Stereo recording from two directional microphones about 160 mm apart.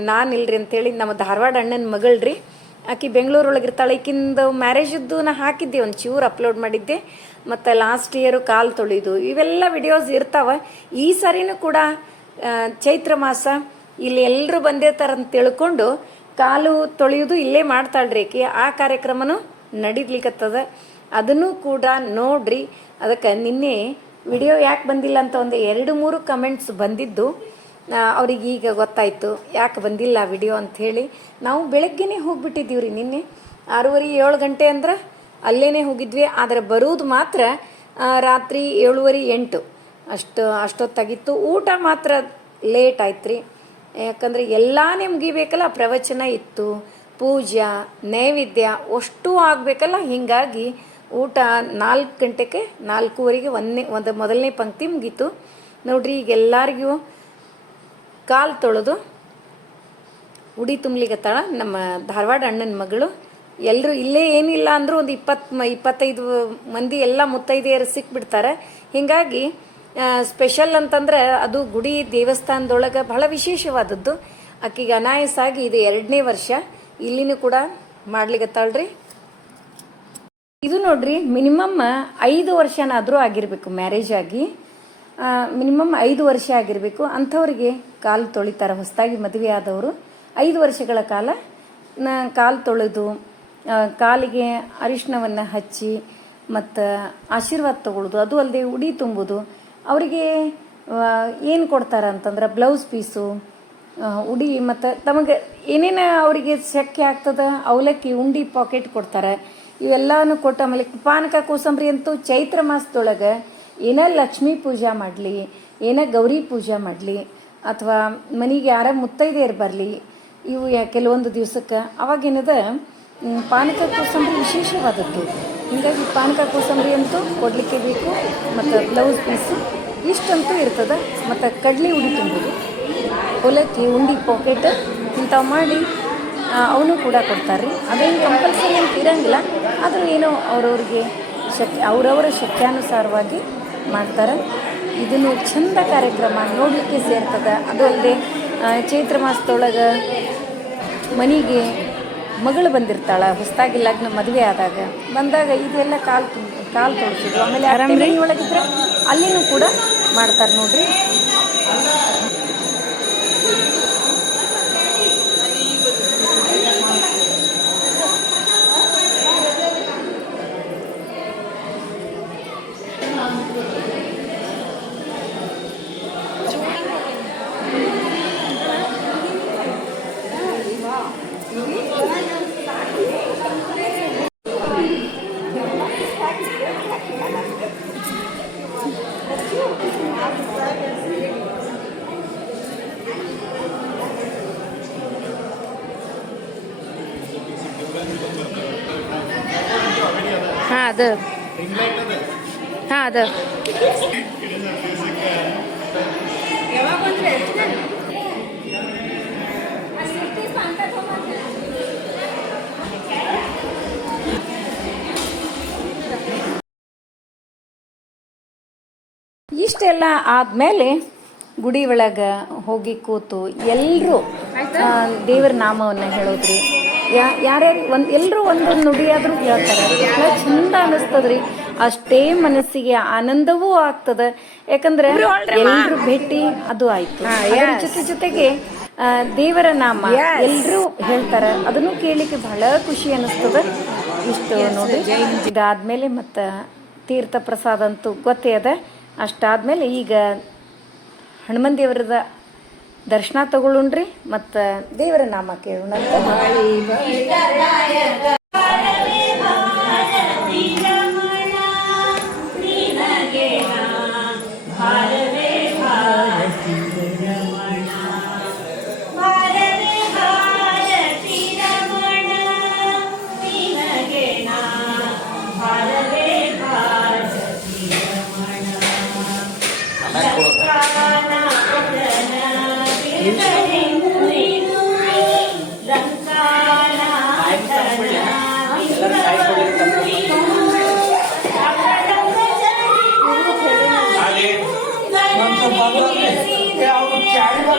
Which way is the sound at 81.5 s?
Centre (ahead or behind).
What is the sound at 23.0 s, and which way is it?
A woman's voice, 20° right (ahead or behind).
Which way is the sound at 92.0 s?
15° right (ahead or behind).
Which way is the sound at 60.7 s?
15° right (ahead or behind).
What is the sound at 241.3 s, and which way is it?
A woman's voice, 15° right (ahead or behind).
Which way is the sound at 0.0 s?
10° right (ahead or behind).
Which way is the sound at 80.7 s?
15° right (ahead or behind).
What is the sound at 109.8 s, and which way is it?
A woman's voice, 20° right (ahead or behind).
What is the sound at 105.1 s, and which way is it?
A woman's voice, 5° right (ahead or behind).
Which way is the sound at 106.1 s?
15° right (ahead or behind).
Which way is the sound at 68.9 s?
15° right (ahead or behind).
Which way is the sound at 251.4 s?
Centre (ahead or behind).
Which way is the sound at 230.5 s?
5° right (ahead or behind).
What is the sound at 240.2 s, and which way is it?
A woman's voice, 10° left (ahead or behind).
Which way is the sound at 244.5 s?
15° right (ahead or behind).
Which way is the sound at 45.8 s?
15° right (ahead or behind).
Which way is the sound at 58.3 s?
15° right (ahead or behind).